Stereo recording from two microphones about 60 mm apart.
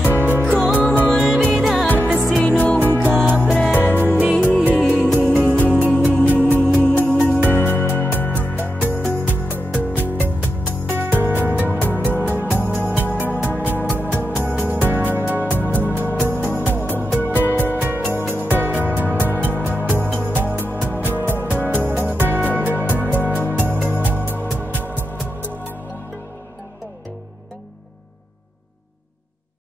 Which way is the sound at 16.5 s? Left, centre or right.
Left.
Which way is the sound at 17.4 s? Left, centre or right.
Right.